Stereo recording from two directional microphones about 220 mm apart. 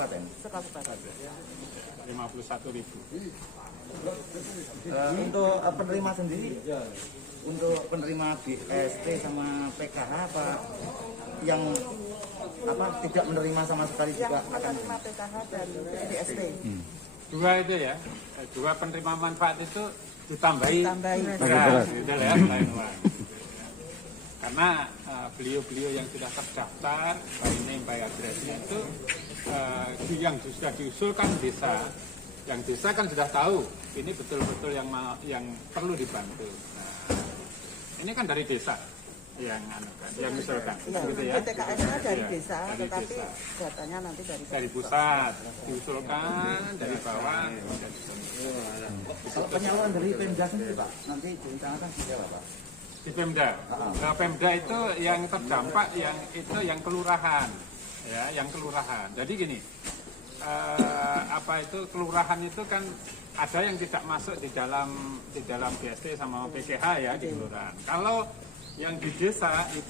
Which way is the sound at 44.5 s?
20° right (ahead or behind).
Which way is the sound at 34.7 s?
20° right (ahead or behind).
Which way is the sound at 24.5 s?
25° right (ahead or behind).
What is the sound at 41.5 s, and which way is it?
Speech, 15° left (ahead or behind).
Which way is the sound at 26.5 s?
25° right (ahead or behind).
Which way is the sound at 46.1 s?
20° right (ahead or behind).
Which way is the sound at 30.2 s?
25° right (ahead or behind).